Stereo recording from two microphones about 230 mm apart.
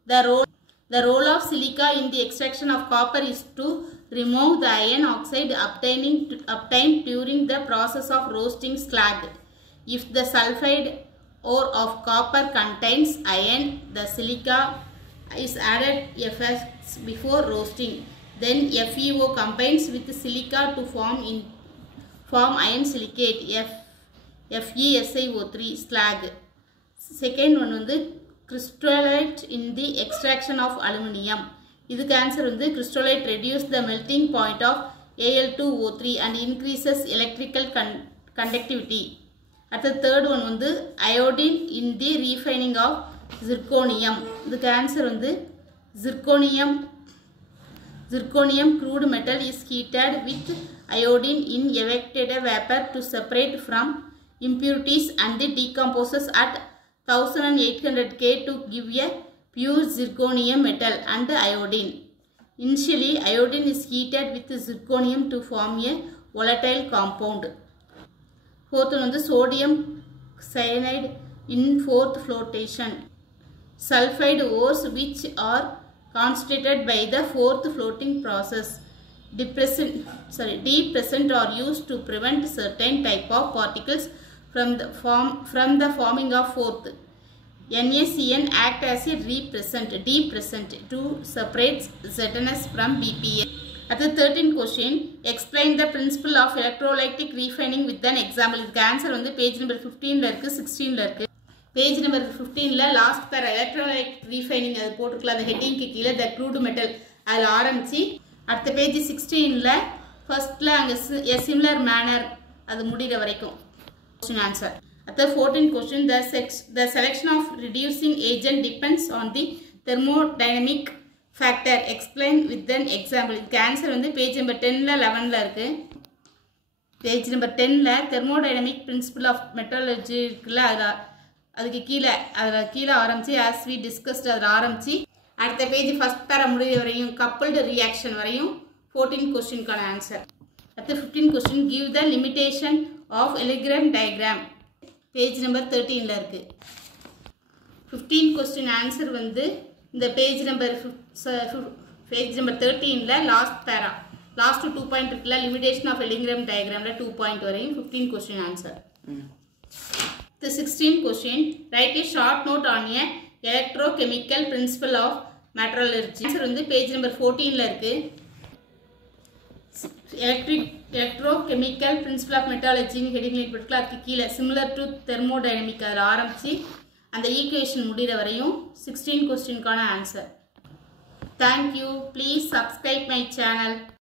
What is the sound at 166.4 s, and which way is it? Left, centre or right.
A woman's voice, left.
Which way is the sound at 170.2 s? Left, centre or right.
Left.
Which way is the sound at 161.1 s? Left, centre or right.
Left.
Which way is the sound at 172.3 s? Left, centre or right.
Left.